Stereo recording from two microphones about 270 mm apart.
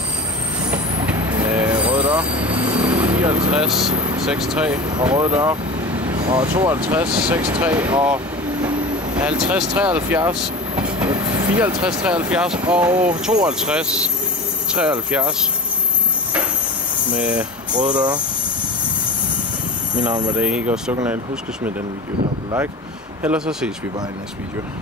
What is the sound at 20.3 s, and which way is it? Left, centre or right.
Speech, centre.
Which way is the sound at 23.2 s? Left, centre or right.
Centre.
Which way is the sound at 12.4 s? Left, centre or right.
Centre.